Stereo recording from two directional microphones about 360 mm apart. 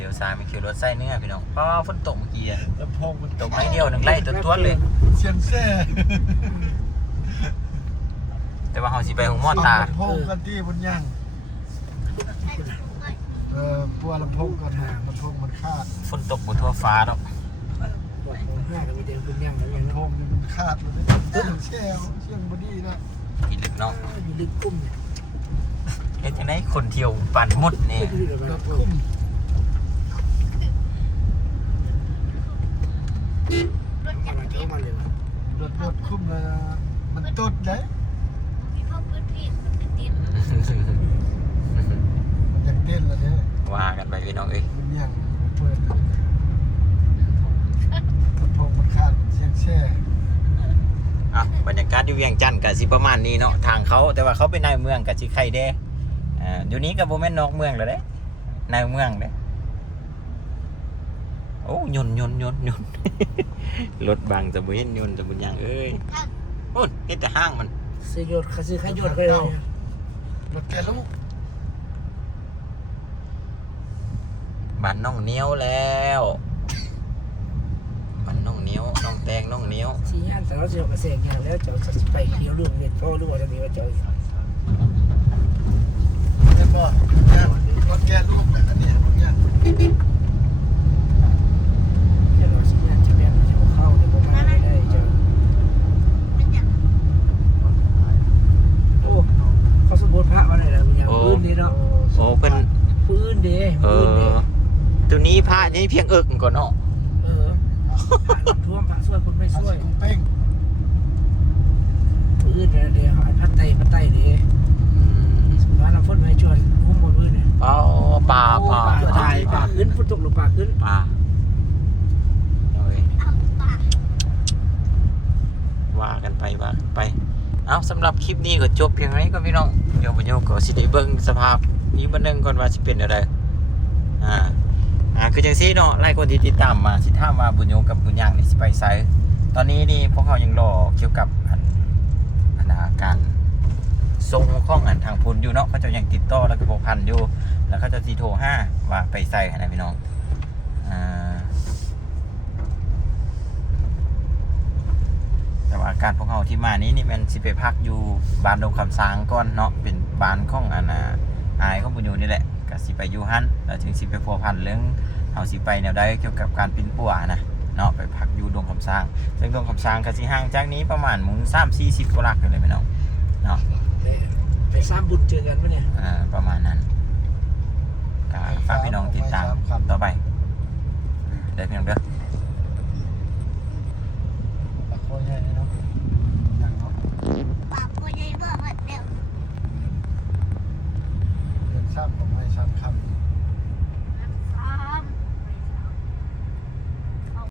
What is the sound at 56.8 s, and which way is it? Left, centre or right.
Speech, centre.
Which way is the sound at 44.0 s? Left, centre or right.
Centre.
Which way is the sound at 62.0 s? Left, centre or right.
Centre.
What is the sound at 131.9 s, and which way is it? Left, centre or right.
Speech, centre.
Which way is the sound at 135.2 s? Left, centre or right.
Right.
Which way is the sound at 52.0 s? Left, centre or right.
Centre.